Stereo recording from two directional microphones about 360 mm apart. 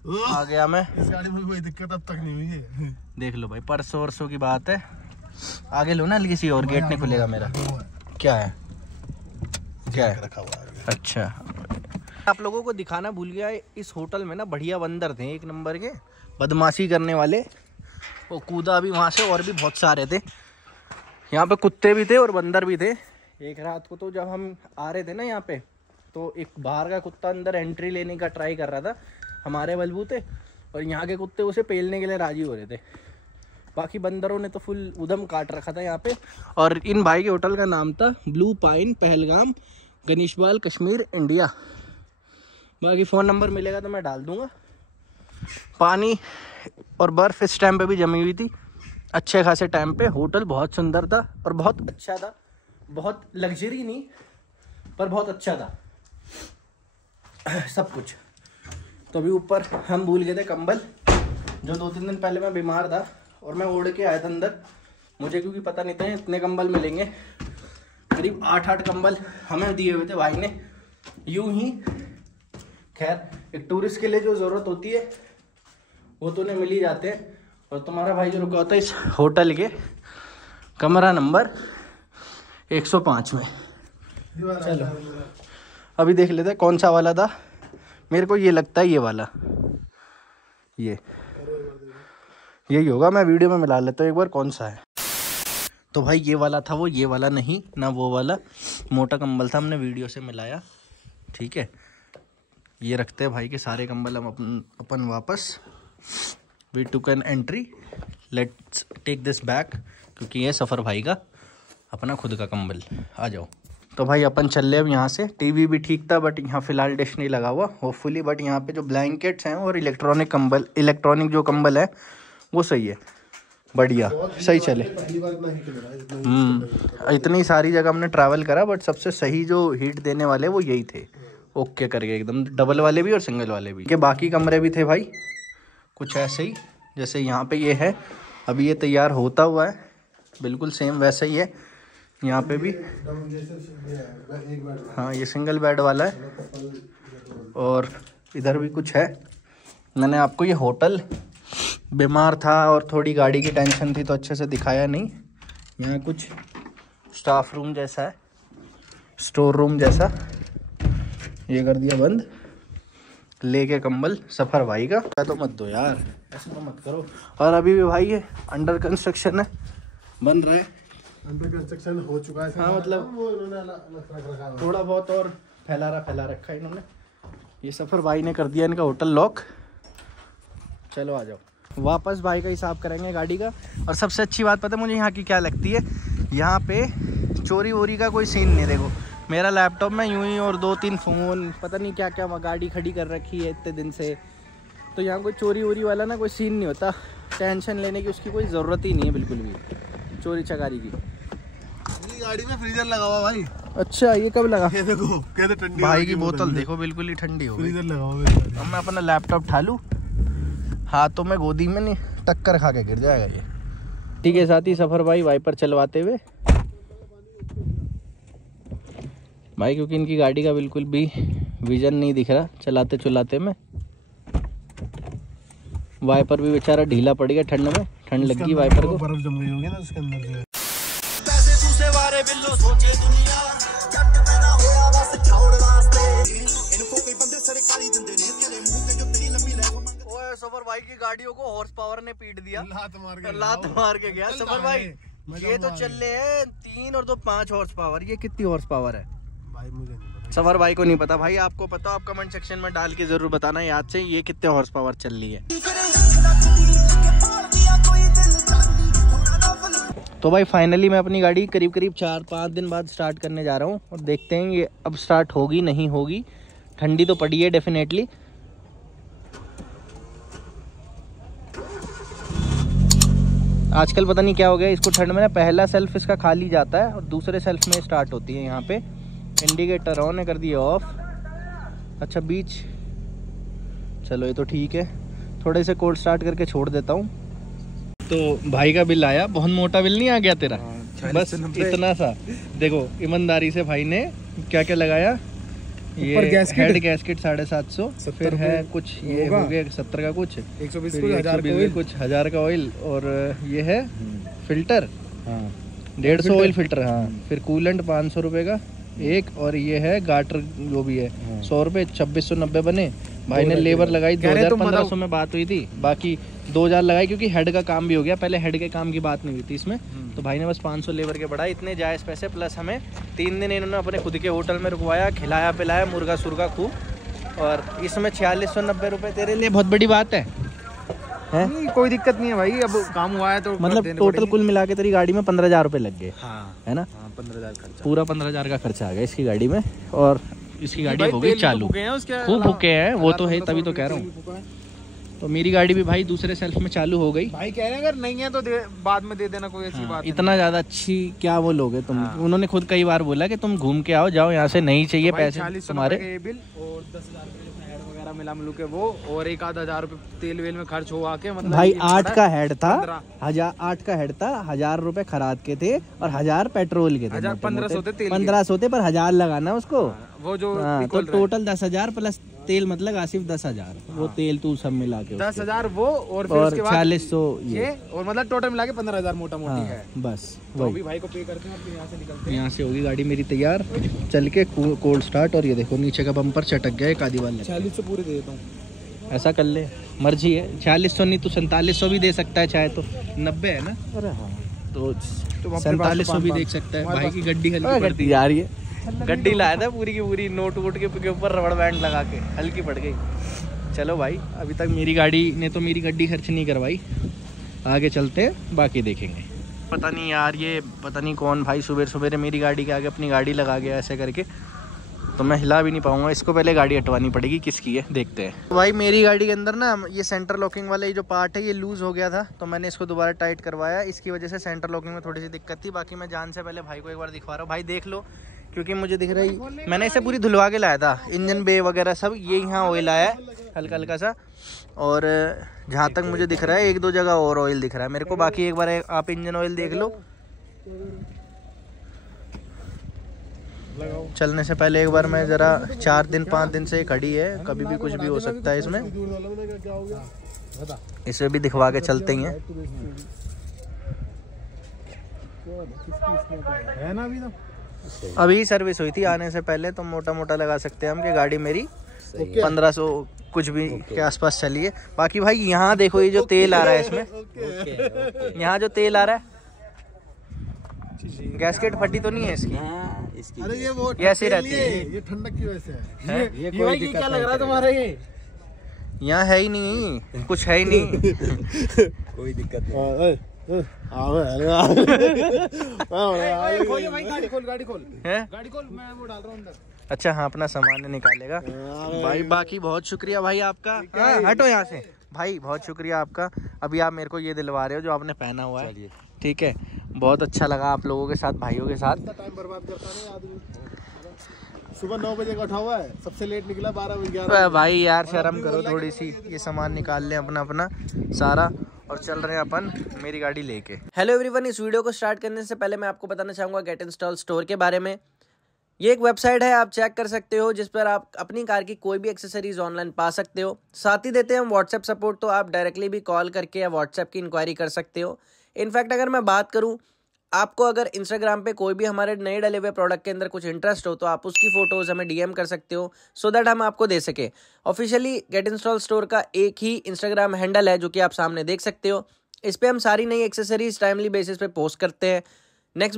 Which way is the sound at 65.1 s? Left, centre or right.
Centre.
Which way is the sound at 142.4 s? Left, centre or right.
Centre.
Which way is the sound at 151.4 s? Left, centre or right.
Centre.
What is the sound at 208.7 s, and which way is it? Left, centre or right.
Speech, centre.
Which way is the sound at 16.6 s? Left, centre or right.
Centre.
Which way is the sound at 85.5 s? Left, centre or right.
Centre.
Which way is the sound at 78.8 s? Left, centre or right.
Centre.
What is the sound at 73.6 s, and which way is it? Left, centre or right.
Speech, centre.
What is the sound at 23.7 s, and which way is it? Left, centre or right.
Speech, centre.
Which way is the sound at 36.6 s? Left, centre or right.
Centre.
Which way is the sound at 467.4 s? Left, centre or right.
Centre.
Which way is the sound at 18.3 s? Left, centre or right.
Centre.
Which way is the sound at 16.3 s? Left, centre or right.
Centre.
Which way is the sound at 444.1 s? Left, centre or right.
Centre.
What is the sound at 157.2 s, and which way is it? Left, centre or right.
Speech, centre.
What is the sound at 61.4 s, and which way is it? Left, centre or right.
Speech, centre.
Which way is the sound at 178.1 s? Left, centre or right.
Centre.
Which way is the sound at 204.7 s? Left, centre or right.
Left.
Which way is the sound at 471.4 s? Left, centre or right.
Centre.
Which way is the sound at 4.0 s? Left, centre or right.
Centre.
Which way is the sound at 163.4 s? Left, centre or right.
Centre.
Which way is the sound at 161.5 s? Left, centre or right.
Centre.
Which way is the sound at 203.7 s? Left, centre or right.
Centre.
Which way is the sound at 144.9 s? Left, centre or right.
Centre.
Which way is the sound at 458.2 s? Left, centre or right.
Centre.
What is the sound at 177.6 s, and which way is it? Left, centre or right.
A man's voice, right.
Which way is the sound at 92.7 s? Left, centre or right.
Centre.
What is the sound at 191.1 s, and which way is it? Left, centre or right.
Speech, left.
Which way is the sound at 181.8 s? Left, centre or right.
Centre.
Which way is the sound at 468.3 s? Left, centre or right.
Centre.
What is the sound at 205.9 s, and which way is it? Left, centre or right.
Speech, centre.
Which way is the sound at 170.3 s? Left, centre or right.
Left.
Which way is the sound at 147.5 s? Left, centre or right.
Centre.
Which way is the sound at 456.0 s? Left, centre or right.
Centre.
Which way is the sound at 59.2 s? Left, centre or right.
Centre.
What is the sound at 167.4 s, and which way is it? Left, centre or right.
Speech, centre.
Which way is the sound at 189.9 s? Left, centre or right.
Centre.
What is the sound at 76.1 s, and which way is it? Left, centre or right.
Speech, centre.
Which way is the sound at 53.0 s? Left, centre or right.
Centre.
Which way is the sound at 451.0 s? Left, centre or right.
Centre.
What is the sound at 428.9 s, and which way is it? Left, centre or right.
A man's voice, centre.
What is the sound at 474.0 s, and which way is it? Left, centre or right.
Speech, centre.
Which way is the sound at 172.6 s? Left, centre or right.
Right.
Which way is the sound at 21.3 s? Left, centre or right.
Centre.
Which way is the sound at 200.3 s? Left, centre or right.
Centre.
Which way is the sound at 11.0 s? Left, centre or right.
Centre.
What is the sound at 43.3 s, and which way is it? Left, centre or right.
Speech, centre.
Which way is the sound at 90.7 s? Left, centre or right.
Centre.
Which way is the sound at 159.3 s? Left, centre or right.
Centre.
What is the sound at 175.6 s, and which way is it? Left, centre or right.
Speech, centre.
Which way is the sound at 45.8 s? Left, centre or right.
Centre.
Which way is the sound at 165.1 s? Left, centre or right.
Centre.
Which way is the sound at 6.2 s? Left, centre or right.
Centre.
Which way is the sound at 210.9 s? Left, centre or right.
Centre.